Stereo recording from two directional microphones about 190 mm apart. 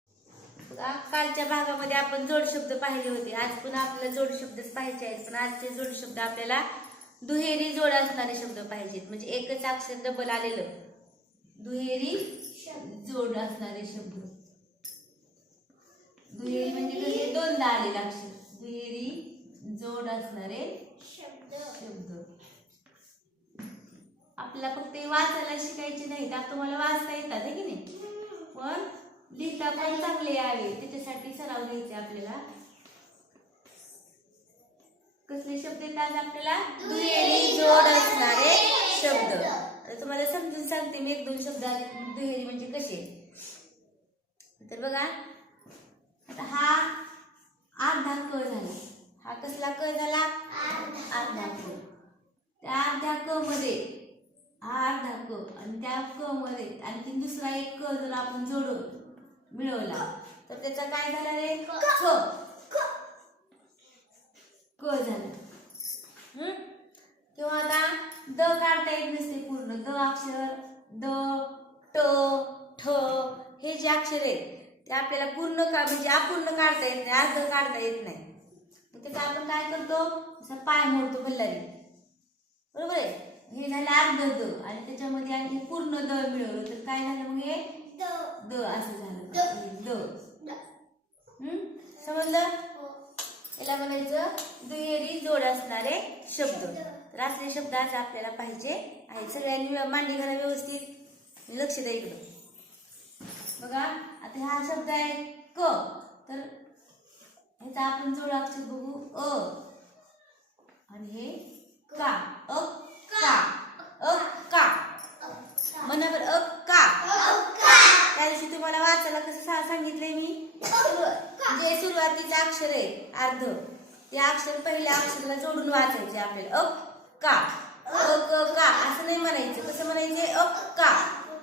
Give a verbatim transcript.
कालच्या भागामध्ये आपण जोड शब्द पाहिले होते. आज पुन्हा आपल्याला जोड शब्दच पाहायचे आहेत, पण आजचे जोड शब्द आपल्याला दुहेरी जोड असणारे शब्द पाहिजेत. म्हणजे एकच अक्षर डबल आलेलं दुहेरी जोड असणारे शब्द. दुहेरी म्हणजे कसे दोनदा आलेलं अक्षर, दुहेरी जोड असणारे शब्द शब्द आपल्याला फक्त वाचायला शिकायचे नाहीत. आता तुम्हाला वाचता येतात आहे की नाही, पण लिहिता पण चांगले यावे त्याच्यासाठी सराव घ्यायचे आपल्याला. कसले शब्द येतात आपल्याला? दुहेरी जोड असणारे शब्द. तुम्हाला समजून सांगते मी एक दोन शब्द दुहेरी म्हणजे कसे. तर बघा आता हा अर्धा क झाला. हा कसला क झाला? अर्धा क. त्या अर्ध्या क मध्ये हा अर्धा क आणि त्या क मध्ये आणखी दुसरा एक क जर आपण जोडून मिळवला तर त्याचा काय झाला रे? ख क झाला. हम्म किंवा आता द काढता येत नसते पूर्ण. द अक्षर द ट ठ हे जे अक्षर आहेत ते आपल्याला पूर्ण का म्हणजे अपूर्ण काढता येत नाही, अर्ध काढता येत नाही. मग त्याचा आपण काय करतो? असा पाय मोडतो बल्लारी, बरोबर आहे. हे झालं अर्ध द आणि त्याच्यामध्ये आणखी पूर्ण द मिळवलं तर काय झालं? मग हे द असं झालं. द हम्म समजलं? याला म्हणायचं दुहेरी जोड असणारे शब्द. तर असले शब्द आज आपल्याला पाहिजे आहेत. सगळ्यांनी मांडी घाला व्यवस्थित, लक्ष द्या इकडं. बघा आता हा शब्द आहे क, तर ह्याचा आपण जोड अक्षर बघू अ आणि हे का. अ का अ का म्हणा बरं. अ का त्या दिवशी तुम्हाला वाचायला कसं सांगितलंय मी? जे सुरुवातीचं अक्षर आहे अर्ध त्या अक्षर पहिल्या अक्षराला जोडून वाचायचे आपल्याला. अ का अ क का असं नाही म्हणायचं. कसं म्हणायचे? अ का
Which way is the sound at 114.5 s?
25° left (ahead or behind).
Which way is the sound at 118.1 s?
15° left (ahead or behind).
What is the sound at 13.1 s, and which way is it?
A woman's voice, centre (ahead or behind).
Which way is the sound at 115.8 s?
20° left (ahead or behind).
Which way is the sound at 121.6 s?
20° left (ahead or behind).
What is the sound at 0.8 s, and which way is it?
A woman's voice, 10° left (ahead or behind).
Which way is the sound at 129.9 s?
20° left (ahead or behind).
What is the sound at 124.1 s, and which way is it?
A woman's voice, 15° left (ahead or behind).